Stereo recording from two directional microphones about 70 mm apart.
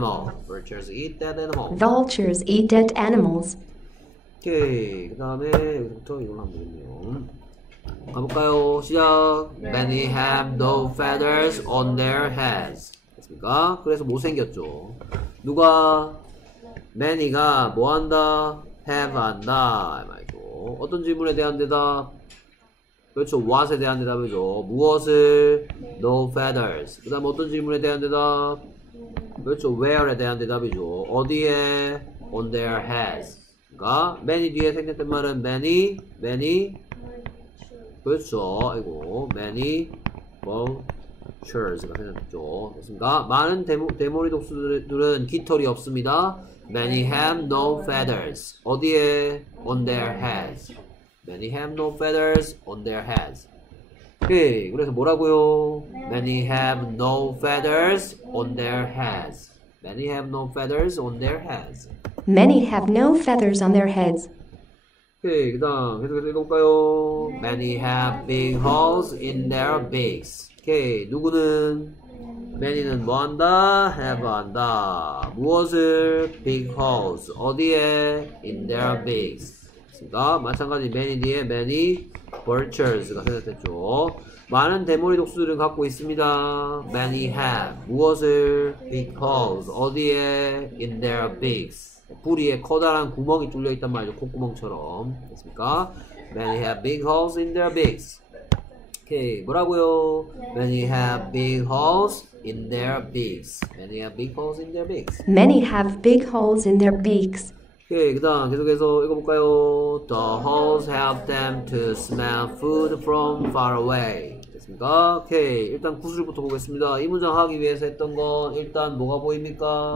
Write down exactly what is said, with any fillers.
Vultures eat dead animals. Vultures eat dead animals. 오케이. 그 다음에 여기서부터 이걸로 하면 되겠네요. 가볼까요? 시작. Many have no feathers on their heads. 됐습니까? 그래서 못생겼죠. 누가? Many가 뭐한다? have 한다. 말이죠. 어떤 질문에 대한 대답? 그렇죠. what에 대한 대답이죠. 무엇을? No feathers. 그 다음 어떤 질문에 대한 대답? 그렇죠. where에 대한 대답이죠. 어디에? On their heads. 그러니까 many 뒤에 생겼던 말은 many, many. 그렇죠. 아이고, many vultures가 생겼죠. 됐습니까? 많은 대모, 대머리 독수들은 깃털이 없습니다. Many have no feathers. 어디에? On their heads. Many have no feathers on their heads. 오케이. 그래서 뭐라고요? Many have no feathers on their heads. Many have no feathers on their heads. Many have no feathers on their heads. 오케이. 그 다음 계속해서 읽어볼까요? Many have big holes in their beaks. 오케이. 누구는? Many는 뭐한다? have 한다. 무엇을? big holes. 어디에? in their beaks. 마찬가지 many 뒤에 many vultures가 생겼죠. 많은 대머리 독수들은 갖고 있습니다. Many have. 무엇을? big holes. 어디에? in their beaks. 부리에 커다란 구멍이 뚫려 있단 말이죠. 콧구멍처럼. 됐습니까? Many have big holes in their beaks. 오케이. 뭐라고요? Many have big holes in their beaks. Many have big holes in their beaks. Many have big holes in their beaks. 오케이. 그 다음 계속해서 읽어볼까요? The holes help them to smell food from far away. 됐습니까? 오케이. 일단 구술부터 보겠습니다. 이 문장 하기 위해서 했던 건 일단 뭐가 보입니까?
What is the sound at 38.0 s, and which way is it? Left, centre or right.
Speech, left.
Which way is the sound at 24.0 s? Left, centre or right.
Left.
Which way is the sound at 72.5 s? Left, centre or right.
Left.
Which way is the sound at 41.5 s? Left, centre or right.
Left.